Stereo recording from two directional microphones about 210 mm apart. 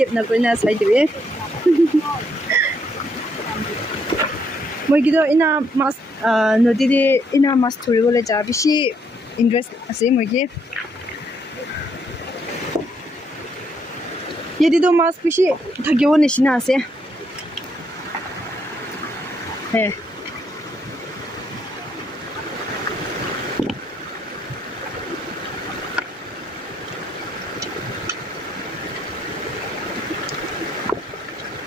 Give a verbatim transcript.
Na puna sai dibe. Moi gido ina mas no didi ina mas thuri bole ja bishi interest ase moi ge. Ye dido mas bishi thagyo ne shina ase. He.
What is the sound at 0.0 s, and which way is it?
Speech, 5° right (ahead or behind).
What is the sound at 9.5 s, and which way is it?
Speech, 30° left (ahead or behind).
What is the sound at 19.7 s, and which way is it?
Speech, 10° left (ahead or behind).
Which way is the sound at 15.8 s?
5° right (ahead or behind).